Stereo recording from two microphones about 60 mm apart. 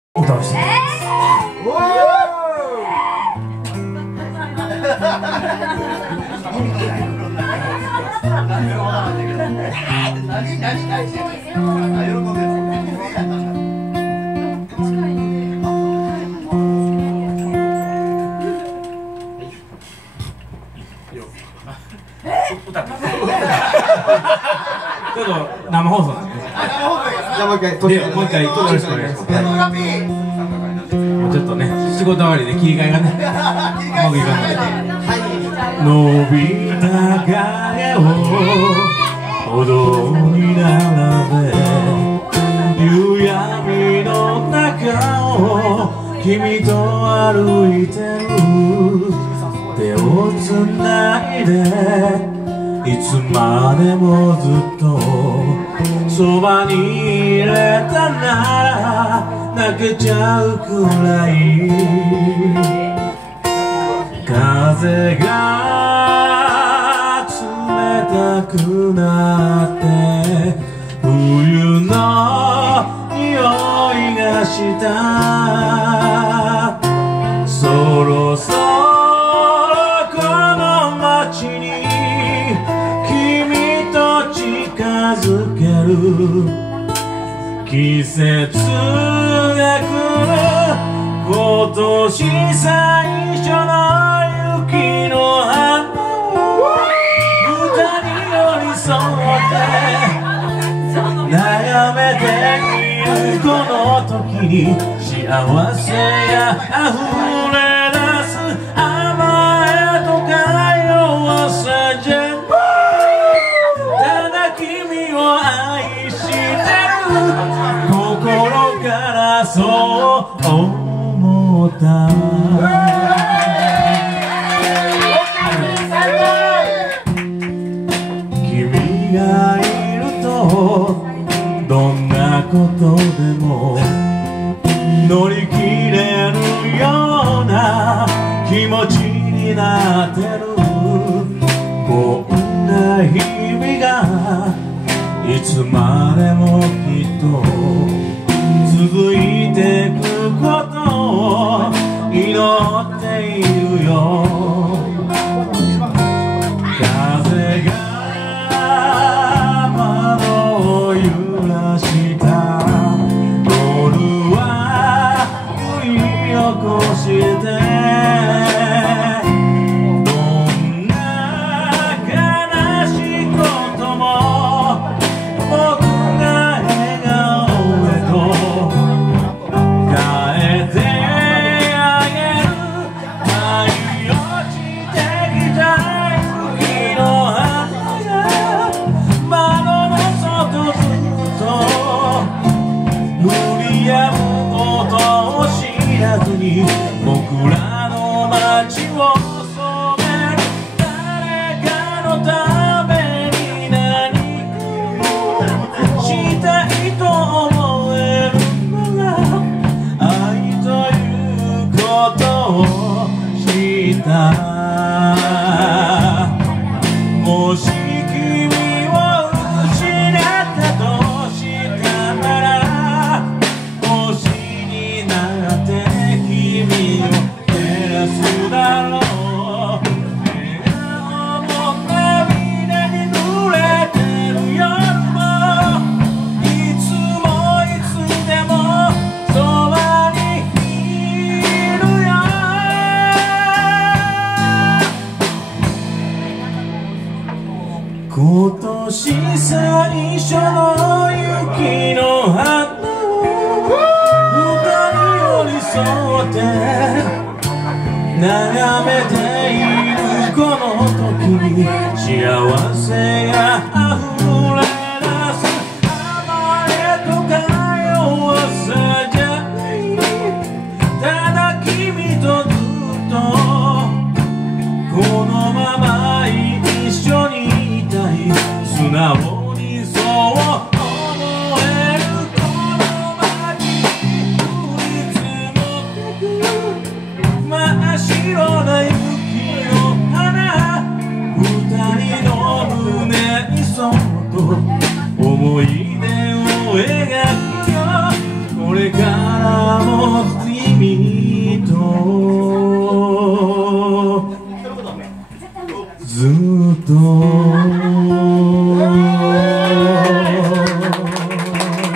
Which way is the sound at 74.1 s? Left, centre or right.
Centre.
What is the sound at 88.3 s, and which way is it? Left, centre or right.
Music, centre.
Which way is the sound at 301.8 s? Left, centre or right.
Centre.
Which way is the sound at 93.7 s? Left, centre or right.
Centre.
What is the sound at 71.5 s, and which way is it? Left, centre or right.
Music, right.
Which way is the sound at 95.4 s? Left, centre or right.
Centre.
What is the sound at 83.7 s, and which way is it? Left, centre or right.
Music, centre.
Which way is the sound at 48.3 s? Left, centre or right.
Centre.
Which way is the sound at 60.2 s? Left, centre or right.
Right.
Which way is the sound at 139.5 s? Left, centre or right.
Centre.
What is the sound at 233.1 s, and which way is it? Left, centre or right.
Music, centre.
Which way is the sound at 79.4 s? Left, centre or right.
Centre.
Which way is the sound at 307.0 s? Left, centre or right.
Right.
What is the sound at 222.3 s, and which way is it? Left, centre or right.
Music, centre.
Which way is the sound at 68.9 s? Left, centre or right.
Right.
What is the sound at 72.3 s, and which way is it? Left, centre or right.
Music, centre.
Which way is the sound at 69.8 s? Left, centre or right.
Right.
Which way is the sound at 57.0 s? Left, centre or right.
Right.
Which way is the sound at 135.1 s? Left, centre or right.
Centre.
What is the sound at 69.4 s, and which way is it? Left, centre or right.
Music, centre.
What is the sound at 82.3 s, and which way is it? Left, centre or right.
Music, centre.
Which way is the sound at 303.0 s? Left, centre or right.
Centre.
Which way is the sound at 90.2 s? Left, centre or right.
Right.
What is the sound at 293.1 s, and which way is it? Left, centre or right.
Music, centre.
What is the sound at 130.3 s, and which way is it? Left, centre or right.
Music, centre.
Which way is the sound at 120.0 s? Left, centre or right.
Centre.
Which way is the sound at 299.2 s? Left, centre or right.
Centre.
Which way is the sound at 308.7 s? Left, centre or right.
Left.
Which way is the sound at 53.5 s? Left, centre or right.
Centre.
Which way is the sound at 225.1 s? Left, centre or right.
Centre.